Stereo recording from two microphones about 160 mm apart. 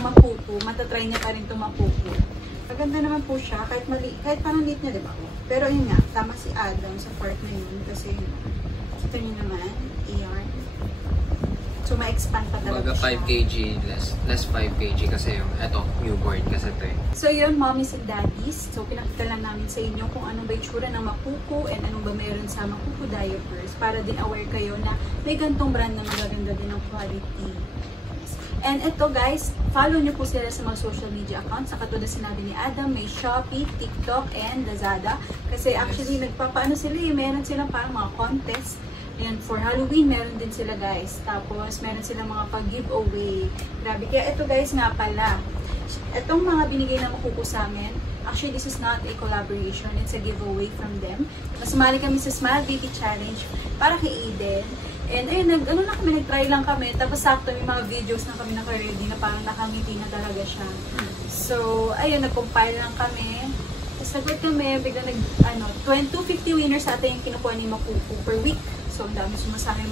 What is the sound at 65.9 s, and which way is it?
A woman's voice, 20° right (ahead or behind).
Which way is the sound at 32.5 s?
20° right (ahead or behind).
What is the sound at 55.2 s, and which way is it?
A woman's voice, 15° right (ahead or behind).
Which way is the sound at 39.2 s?
20° right (ahead or behind).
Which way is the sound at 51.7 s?
20° right (ahead or behind).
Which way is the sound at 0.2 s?
5° left (ahead or behind).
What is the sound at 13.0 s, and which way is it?
Speech, 5° left (ahead or behind).